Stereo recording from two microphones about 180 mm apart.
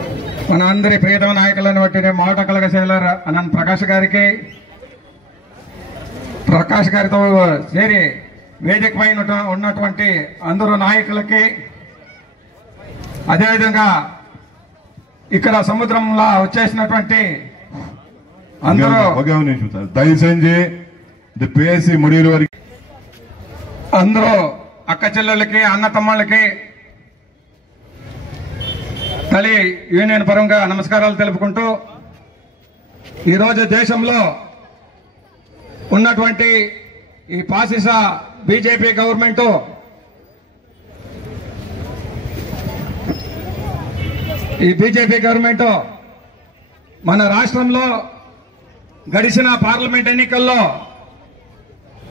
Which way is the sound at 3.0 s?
30° left (ahead or behind).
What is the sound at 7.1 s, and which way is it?
A man's voice, 15° left (ahead or behind).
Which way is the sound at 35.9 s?
20° right (ahead or behind).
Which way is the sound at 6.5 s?
25° left (ahead or behind).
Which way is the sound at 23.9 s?
35° left (ahead or behind).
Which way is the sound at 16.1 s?
30° left (ahead or behind).